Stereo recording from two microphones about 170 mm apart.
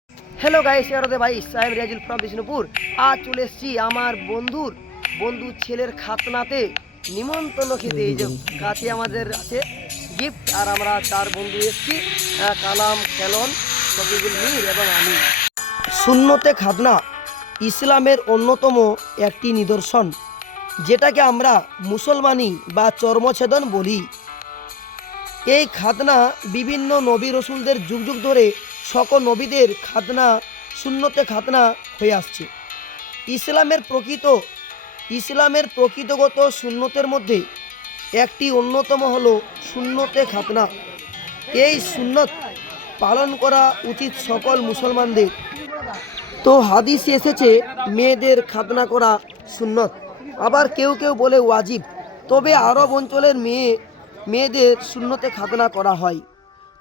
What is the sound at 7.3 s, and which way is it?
Speech, 40° left (ahead or behind).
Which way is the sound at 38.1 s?
50° left (ahead or behind).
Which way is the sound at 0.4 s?
5° left (ahead or behind).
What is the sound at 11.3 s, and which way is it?
Speech, 70° left (ahead or behind).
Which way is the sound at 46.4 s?
30° left (ahead or behind).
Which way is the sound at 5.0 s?
45° left (ahead or behind).